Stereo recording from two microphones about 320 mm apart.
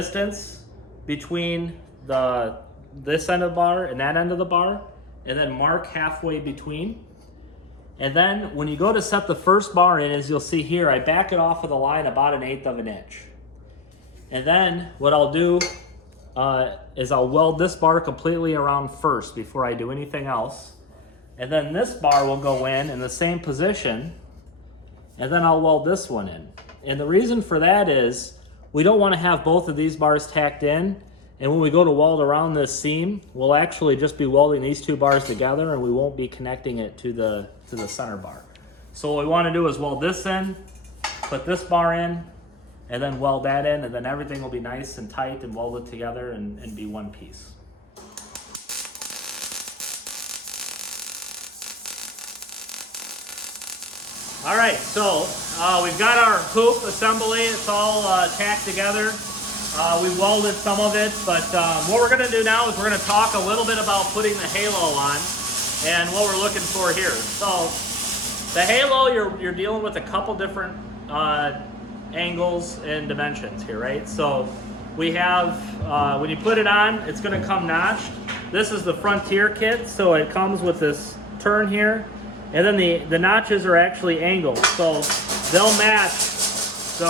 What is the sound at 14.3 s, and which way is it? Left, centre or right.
Speech, centre.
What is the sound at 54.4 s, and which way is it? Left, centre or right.
Speech, centre.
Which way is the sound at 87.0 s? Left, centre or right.
Centre.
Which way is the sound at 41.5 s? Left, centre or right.
Centre.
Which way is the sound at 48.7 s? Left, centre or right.
Centre.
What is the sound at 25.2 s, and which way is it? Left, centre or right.
A man's voice, centre.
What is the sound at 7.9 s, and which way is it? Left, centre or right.
Speech, centre.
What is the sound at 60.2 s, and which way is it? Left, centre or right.
Speech, centre.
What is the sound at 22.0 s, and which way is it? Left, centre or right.
A man's voice, centre.